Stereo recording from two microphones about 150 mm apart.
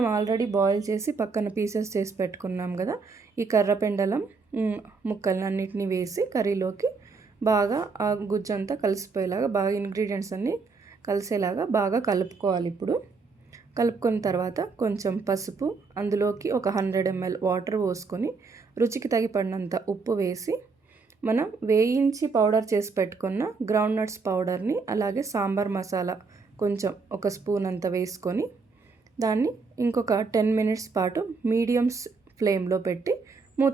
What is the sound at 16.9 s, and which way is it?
Speech, 20° right (ahead or behind).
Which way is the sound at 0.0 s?
20° right (ahead or behind).